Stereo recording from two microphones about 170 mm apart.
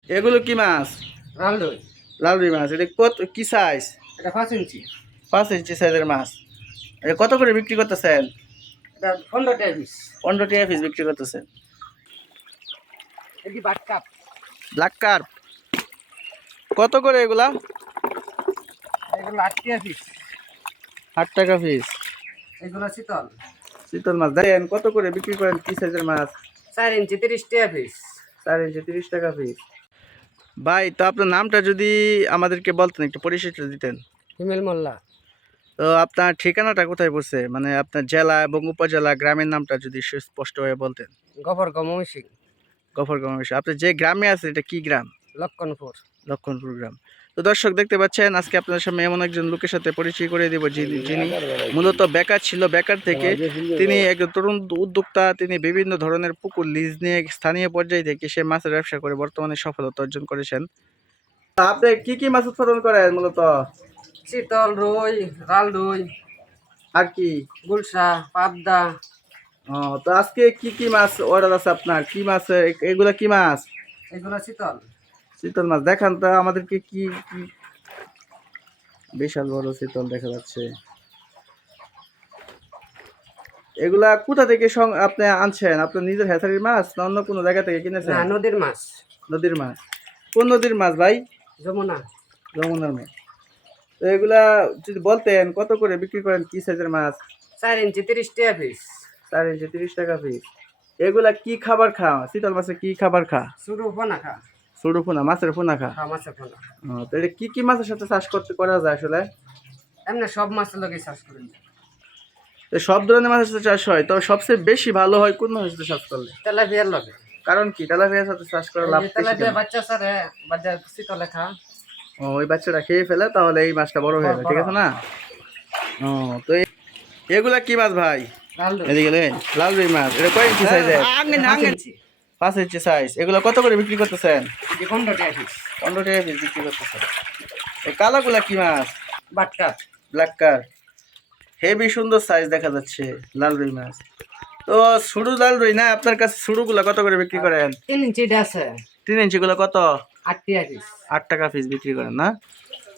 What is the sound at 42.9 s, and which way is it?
Speech, 5° right (ahead or behind).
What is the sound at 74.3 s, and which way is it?
Speech, 10° left (ahead or behind).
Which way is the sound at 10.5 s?
35° left (ahead or behind).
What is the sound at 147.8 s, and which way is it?
Speech, 40° left (ahead or behind).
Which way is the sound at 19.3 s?
15° left (ahead or behind).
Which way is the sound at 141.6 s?
Centre (ahead or behind).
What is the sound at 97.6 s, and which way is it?
Speech, 10° left (ahead or behind).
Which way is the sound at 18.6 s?
45° left (ahead or behind).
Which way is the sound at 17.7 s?
45° left (ahead or behind).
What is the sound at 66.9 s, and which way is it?
Speech, 5° right (ahead or behind).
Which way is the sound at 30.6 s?
5° right (ahead or behind).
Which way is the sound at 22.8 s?
10° left (ahead or behind).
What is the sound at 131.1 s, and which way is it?
Speech, 5° right (ahead or behind).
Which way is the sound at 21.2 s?
5° right (ahead or behind).